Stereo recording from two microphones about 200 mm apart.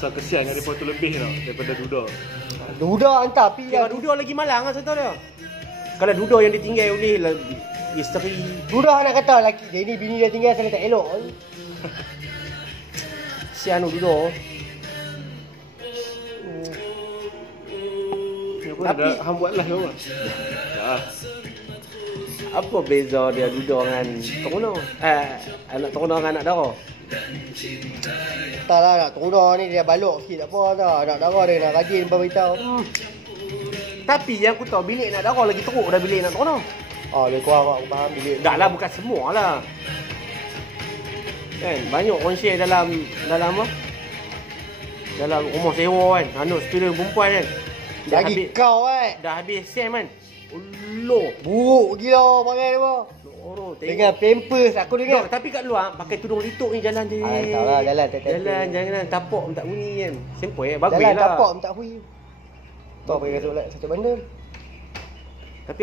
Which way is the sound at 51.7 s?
45° right (ahead or behind).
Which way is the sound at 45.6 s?
10° left (ahead or behind).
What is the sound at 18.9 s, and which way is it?
A man's voice, 30° left (ahead or behind).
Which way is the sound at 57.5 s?
25° right (ahead or behind).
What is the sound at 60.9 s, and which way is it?
A man's voice, 30° right (ahead or behind).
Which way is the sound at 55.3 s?
10° left (ahead or behind).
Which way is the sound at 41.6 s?
10° left (ahead or behind).